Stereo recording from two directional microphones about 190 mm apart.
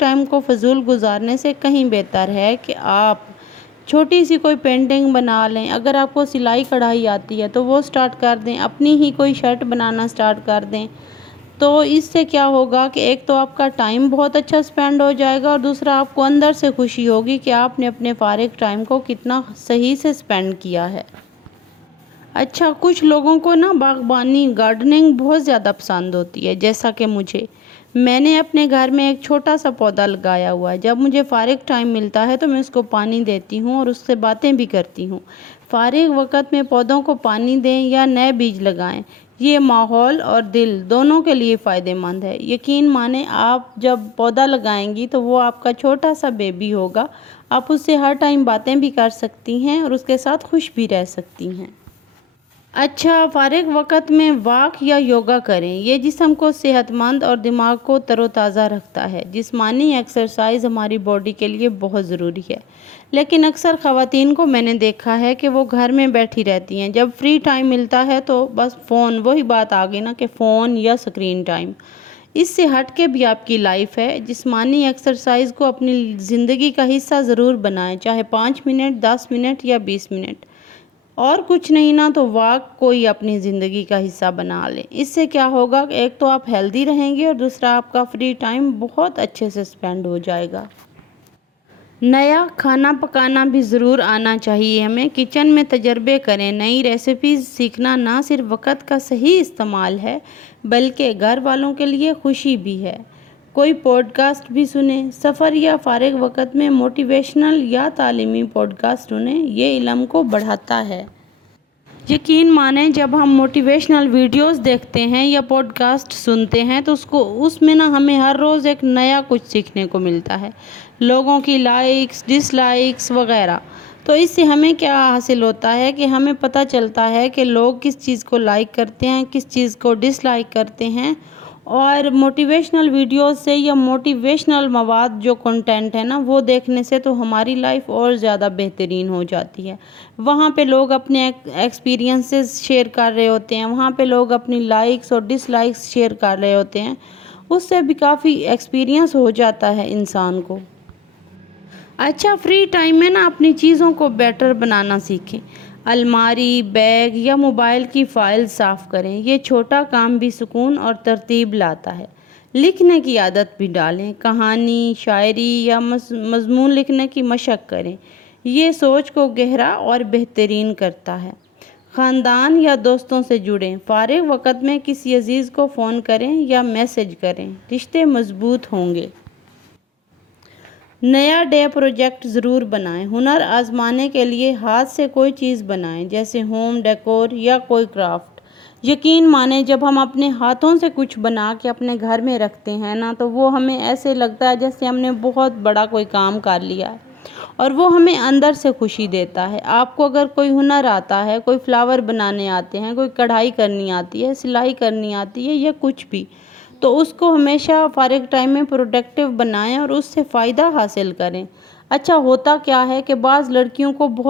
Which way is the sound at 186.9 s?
40° left (ahead or behind).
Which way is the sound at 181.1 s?
45° left (ahead or behind).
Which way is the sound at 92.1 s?
50° left (ahead or behind).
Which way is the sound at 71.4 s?
45° left (ahead or behind).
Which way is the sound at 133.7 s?
15° left (ahead or behind).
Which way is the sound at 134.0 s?
30° left (ahead or behind).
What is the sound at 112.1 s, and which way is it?
A woman's voice, 55° left (ahead or behind).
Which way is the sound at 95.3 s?
50° left (ahead or behind).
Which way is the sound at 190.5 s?
30° left (ahead or behind).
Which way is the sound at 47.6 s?
30° left (ahead or behind).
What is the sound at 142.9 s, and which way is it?
A woman's voice, 40° left (ahead or behind).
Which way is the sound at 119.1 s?
40° left (ahead or behind).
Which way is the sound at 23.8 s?
50° left (ahead or behind).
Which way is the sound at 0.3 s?
40° left (ahead or behind).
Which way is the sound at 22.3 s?
50° left (ahead or behind).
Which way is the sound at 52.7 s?
45° left (ahead or behind).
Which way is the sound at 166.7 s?
45° left (ahead or behind).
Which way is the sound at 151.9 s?
50° left (ahead or behind).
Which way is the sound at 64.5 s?
45° left (ahead or behind).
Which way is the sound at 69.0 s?
30° left (ahead or behind).